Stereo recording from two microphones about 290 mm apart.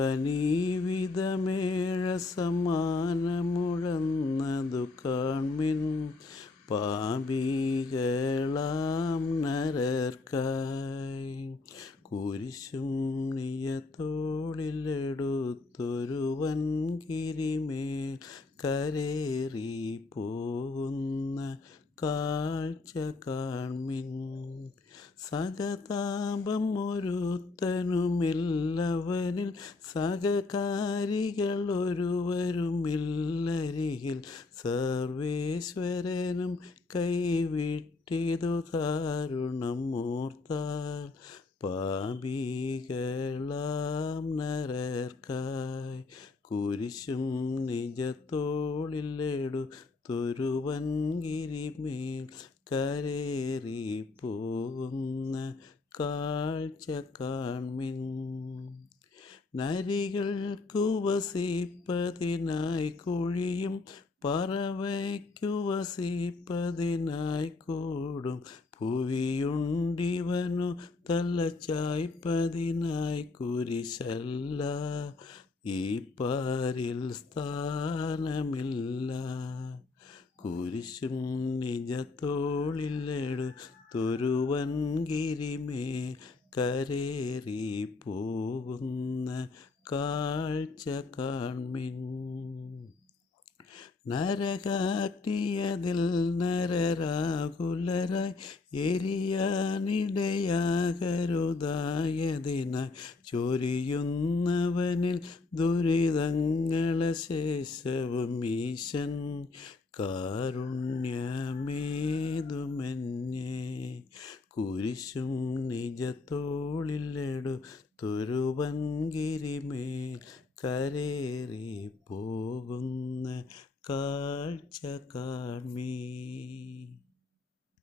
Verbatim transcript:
നീവിധമേഴ സമാനമുഴന്നതു കാൺമിൻ പാപികളാം നരർക്കായി കുരിശും നിയത്തോളിലെടുത്തൊരുവൻ കിരിമേൽ കരേറി പോകുന്ന കാഴ്ച കാൺമിൻ. സഹതാപം ഒരുത്തനുമില്ലവനിൽ, സഹകാരികൾ ഒരുവരുമില്ലരികിൽ, സർവേശ്വരനും കൈവിട്ടിതു ദാരുണം മൂർത്താൽ പാപികളാം നരർക്കായി കുരിശും നിജത്തോളിലെടുത്തൊരുവൻ ഗിരിമേൽ കരേറി പോകുന്ന കാഴ്ച കാൺമിൻ. നരികൾക്കു വസിപ്പതിനായി കുഴിയും പറവയ്ക്കു വസിപ്പതിനായി കൂടും ഭുവിയുണ്ടിവനു തലച്ചായ്പതിനായി കുരിശല്ല ഈ പാരിൽ സ്ഥാനമില്ല. കുരിശും നിജത്തോളിലെടുത്തൊരുവൻ ഗിരിമേൽ കരേറി പോകുന്ന കാഴ്ച കാൺമിൻ. നരകാഗ്നിയതിൽ നരരാകുലരായി എരിയാനിടയാകരുതായതിനായി ചൊരിയുന്നവനിൽ ദുരിതങ്ങളെ ശേഷവും ഈശൻ കാരുണ്യമേതുമെന്നേ. കുരിശും നിജത്തോളിലെടുത്തൊരുവൻ ഗിരിമേൽ കരേറി പോകുന്ന കാഴ്ച കാൺമീ.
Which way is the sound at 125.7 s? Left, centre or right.
Left.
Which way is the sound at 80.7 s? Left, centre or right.
Centre.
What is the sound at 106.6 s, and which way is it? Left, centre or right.
Speech, centre.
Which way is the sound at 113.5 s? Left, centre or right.
Centre.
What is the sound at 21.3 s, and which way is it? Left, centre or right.
Mantra, centre.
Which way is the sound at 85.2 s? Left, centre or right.
Centre.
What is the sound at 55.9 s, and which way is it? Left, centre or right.
Mantra, centre.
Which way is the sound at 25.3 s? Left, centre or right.
Centre.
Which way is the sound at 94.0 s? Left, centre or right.
Centre.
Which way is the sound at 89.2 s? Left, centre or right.
Centre.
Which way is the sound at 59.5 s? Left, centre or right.
Centre.